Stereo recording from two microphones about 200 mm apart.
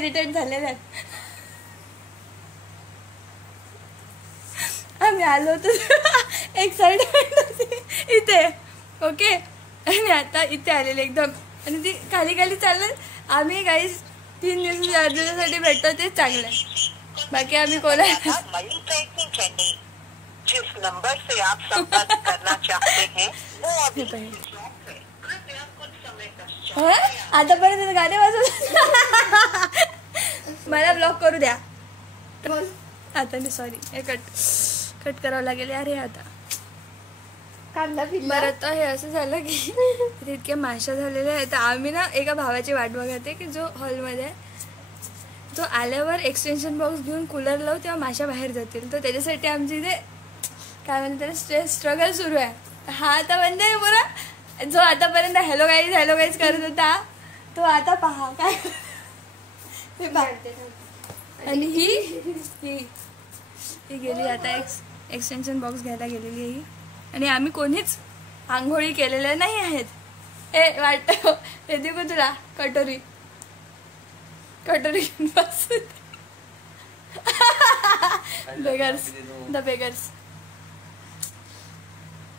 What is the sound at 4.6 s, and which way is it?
A woman's voice, centre (ahead or behind).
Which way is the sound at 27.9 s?
10° right (ahead or behind).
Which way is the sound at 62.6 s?
15° left (ahead or behind).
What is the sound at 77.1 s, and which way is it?
Giggle, 10° left (ahead or behind).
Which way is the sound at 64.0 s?
5° left (ahead or behind).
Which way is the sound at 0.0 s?
5° right (ahead or behind).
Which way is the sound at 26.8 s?
25° right (ahead or behind).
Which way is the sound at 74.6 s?
10° left (ahead or behind).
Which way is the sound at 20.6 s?
10° right (ahead or behind).